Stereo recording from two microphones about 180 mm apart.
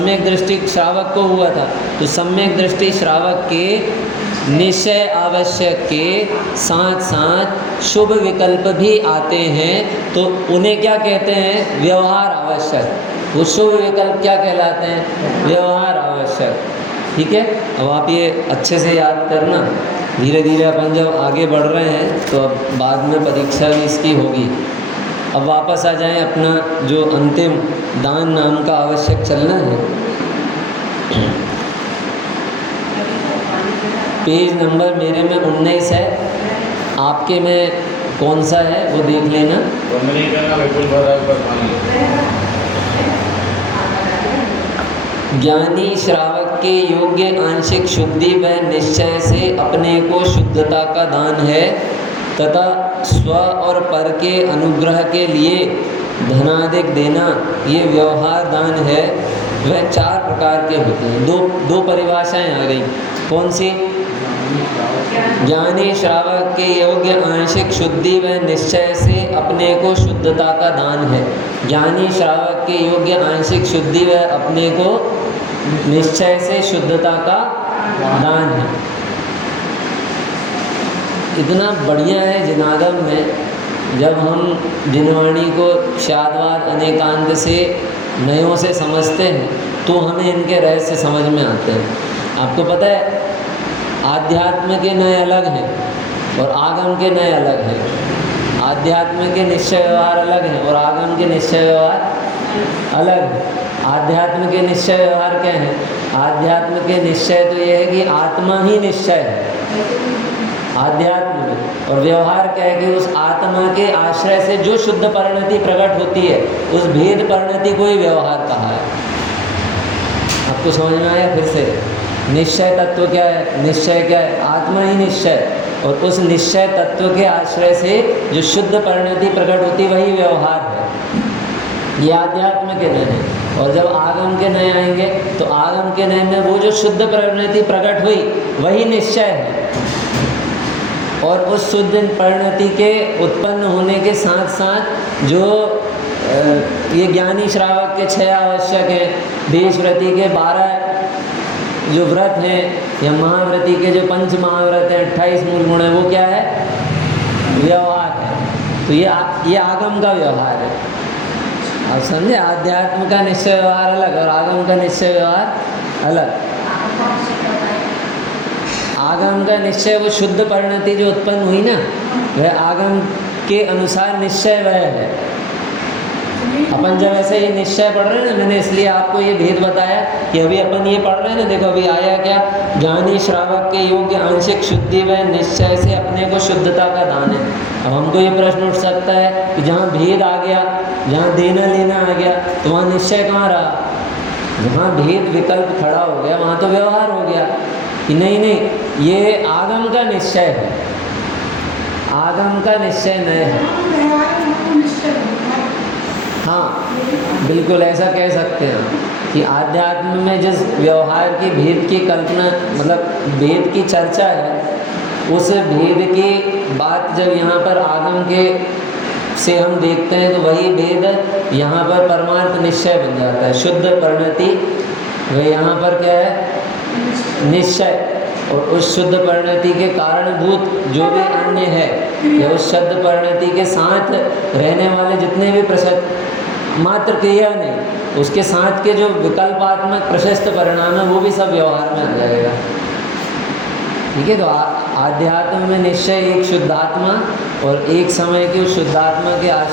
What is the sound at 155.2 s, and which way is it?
Speech, 35° right (ahead or behind).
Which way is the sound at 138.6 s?
40° right (ahead or behind).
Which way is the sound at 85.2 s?
35° right (ahead or behind).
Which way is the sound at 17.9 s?
35° right (ahead or behind).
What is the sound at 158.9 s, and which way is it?
Speech, 40° right (ahead or behind).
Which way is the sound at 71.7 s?
40° right (ahead or behind).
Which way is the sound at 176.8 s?
35° right (ahead or behind).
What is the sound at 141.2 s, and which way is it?
Speech, 40° right (ahead or behind).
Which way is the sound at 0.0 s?
35° right (ahead or behind).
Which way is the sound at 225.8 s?
35° right (ahead or behind).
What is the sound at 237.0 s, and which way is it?
A woman's voice, 35° right (ahead or behind).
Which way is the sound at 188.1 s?
35° right (ahead or behind).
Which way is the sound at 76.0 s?
40° right (ahead or behind).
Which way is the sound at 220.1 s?
35° right (ahead or behind).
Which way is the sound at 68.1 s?
35° right (ahead or behind).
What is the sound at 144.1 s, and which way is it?
Speech, 35° right (ahead or behind).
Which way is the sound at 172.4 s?
35° right (ahead or behind).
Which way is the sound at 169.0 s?
40° right (ahead or behind).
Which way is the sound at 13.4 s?
35° right (ahead or behind).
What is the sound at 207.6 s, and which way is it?
A man's voice, 40° right (ahead or behind).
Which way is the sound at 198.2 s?
35° right (ahead or behind).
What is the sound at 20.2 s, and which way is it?
Speech, 35° right (ahead or behind).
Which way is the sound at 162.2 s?
40° right (ahead or behind).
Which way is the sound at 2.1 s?
40° right (ahead or behind).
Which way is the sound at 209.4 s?
40° right (ahead or behind).